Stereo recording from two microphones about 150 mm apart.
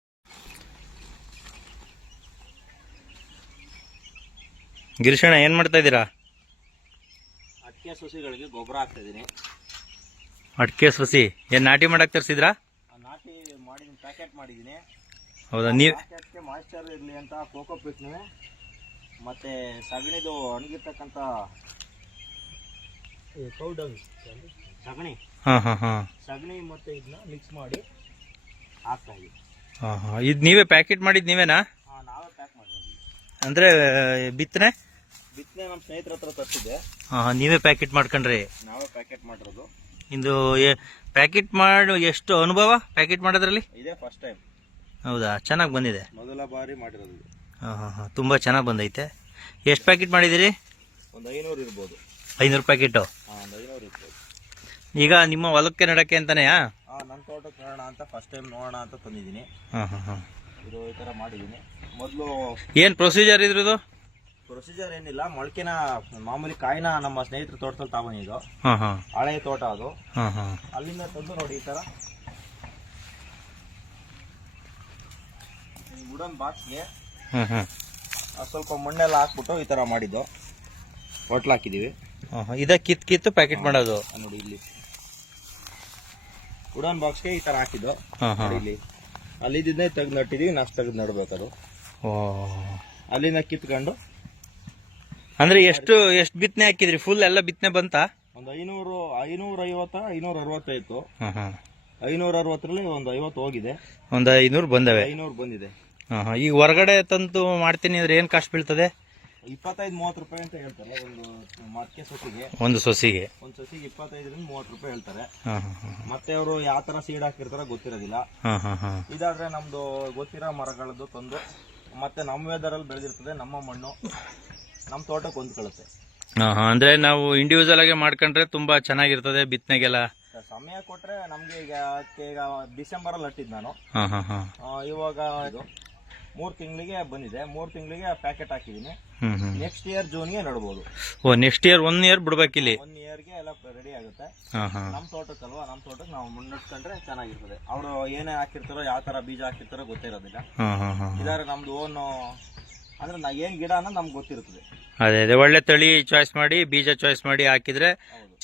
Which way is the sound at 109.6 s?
45° left (ahead or behind).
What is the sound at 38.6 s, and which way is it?
Speech, 60° left (ahead or behind).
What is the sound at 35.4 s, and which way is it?
Speech, 55° left (ahead or behind).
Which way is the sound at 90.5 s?
70° left (ahead or behind).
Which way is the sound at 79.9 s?
60° right (ahead or behind).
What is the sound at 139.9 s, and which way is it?
Speech, 20° left (ahead or behind).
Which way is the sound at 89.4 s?
90° left.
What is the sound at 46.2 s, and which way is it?
Speech, 60° left (ahead or behind).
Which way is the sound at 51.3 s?
50° left (ahead or behind).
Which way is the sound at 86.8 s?
40° left (ahead or behind).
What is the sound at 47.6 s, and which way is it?
Speech, 5° right (ahead or behind).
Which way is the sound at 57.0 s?
10° left (ahead or behind).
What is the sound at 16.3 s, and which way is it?
Speech, 10° left (ahead or behind).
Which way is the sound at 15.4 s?
Centre (ahead or behind).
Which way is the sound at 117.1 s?
65° left (ahead or behind).